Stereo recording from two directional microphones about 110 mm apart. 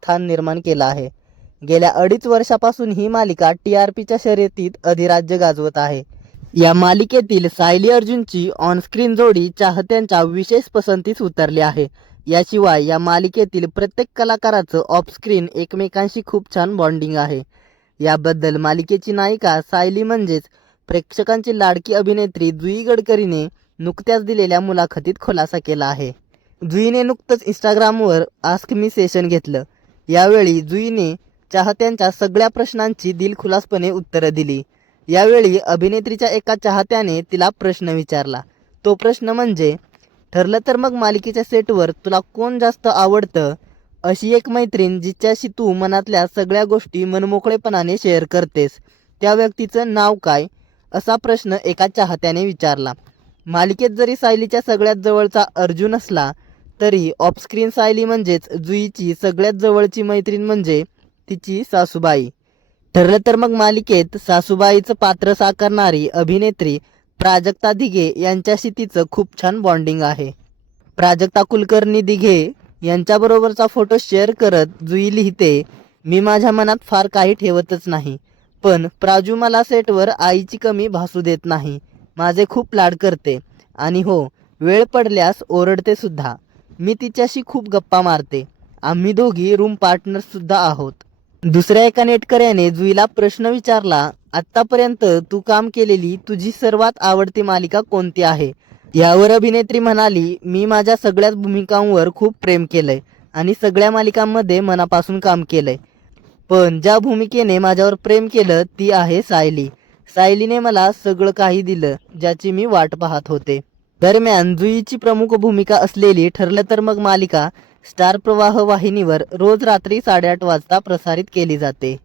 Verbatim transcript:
स्थान निर्माण केलं आहे. गेल्या अडीच वर्षापासून ही मालिका टी आर पीच्या शर्यतीत अधिराज्य गाजवत आहे. या मालिकेतील सायली अर्जुनची ऑनस्क्रीन जोडी चाहत्यांच्या विशेष पसंतीस उतरली आहे. याशिवाय या मालिकेतील प्रत्येक कलाकाराचं ऑफस्क्रीन एकमेकांशी खूप छान बॉन्डिंग आहे. याबद्दल मालिकेची नायिका सायली म्हणजेच प्रेक्षकांची लाडकी अभिनेत्री जुई गडकरीने नुकत्याच दिलेल्या मुलाखतीत खुलासा केला आहे. जुईने नुकतंच इंस्टाग्रामवर आस्क मी सेशन घेतलं. यावेळी जुईने चाहत्यांच्या सगळ्या प्रश्नांची दिलखुलासपणे उत्तरं दिली. यावेळी अभिनेत्रीच्या एका चाहत्याने तिला प्रश्न विचारला. तो प्रश्न म्हणजे, ठरलं तर मग मालिकेच्या सेटवर तुला कोण जास्त आवडतं? अशी एक मैत्रीण जिच्याशी तू मनातल्या सगळ्या गोष्टी मनमोकळेपणाने शेअर करतेस, त्या व्यक्तीचं नाव काय? असा प्रश्न एका चाहत्याने विचारला. मालिकेत जरी सायलीच्या सगळ्यात जवळचा अर्जुन असला तरी ऑफस्क्रीन सायली म्हणजेच जुईची सगळ्यात जवळची मैत्रीण म्हणजे तिची सासूबाई. ठरलं तर मग मालिकेत सासूबाईचं पात्र साकारणारी अभिनेत्री प्राजक्ता दिघे यांच्याशी तिचं खूप छान बॉन्डिंग आहे. प्राजक्ता कुलकर्णी दिघे यांच्याबरोबरचा फोटो शेअर करत जुई लिहिते, मी माझ्या मनात फार काही ठेवतच नाही, पण प्राजू मला सेटवर आईची कमी भासू देत नाही. माझे खूप लाड करते आणि हो, वेळ पडल्यास ओरडते सुद्धा. मी तिच्याशी खूप गप्पा मारते. आम्ही दोघी रूम पार्टनर्स सुद्धा आहोत. दुसऱ्या एका नेटकऱ्याने जुईला प्रश्न विचारला, आत्तापर्यंत तू काम केलेली तुझी सर्वात आवडती मालिका कोणती आहे? यावर अभिनेत्री म्हणाली, मी माझ्या सगळ्याच भूमिकांवर खूप प्रेम केलंय आणि सगळ्या मालिकांमध्ये मनापासून काम केलंय, पण ज्या भूमिकेने माझ्यावर प्रेम केलं ती आहे सायली. सायलीने मला सगळं काही दिलं ज्याची मी वाट पाहत होते. दरम्यान जुईची प्रमुख भूमिका असलेली ठरलं तर मग मालिका स्टार प्रवाह वाहिनीवर रोज रात्री साडेआठ वाजता प्रसारित केली जाते.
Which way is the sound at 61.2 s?
30° right (ahead or behind).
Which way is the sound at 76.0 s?
25° right (ahead or behind).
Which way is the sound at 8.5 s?
30° right (ahead or behind).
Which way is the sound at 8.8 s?
45° right (ahead or behind).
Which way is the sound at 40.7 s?
30° right (ahead or behind).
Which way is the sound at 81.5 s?
40° right (ahead or behind).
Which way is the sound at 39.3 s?
20° right (ahead or behind).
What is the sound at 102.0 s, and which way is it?
Speech, 40° right (ahead or behind).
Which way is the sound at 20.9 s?
40° right (ahead or behind).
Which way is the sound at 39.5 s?
30° right (ahead or behind).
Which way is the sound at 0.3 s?
35° right (ahead or behind).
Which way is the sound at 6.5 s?
50° right (ahead or behind).